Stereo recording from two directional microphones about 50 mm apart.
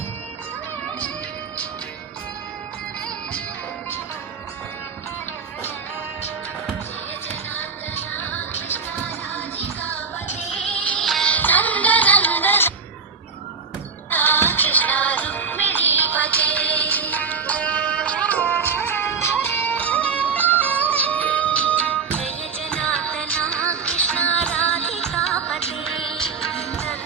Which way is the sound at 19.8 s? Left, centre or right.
Left.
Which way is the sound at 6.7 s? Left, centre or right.
Left.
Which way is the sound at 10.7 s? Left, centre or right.
Left.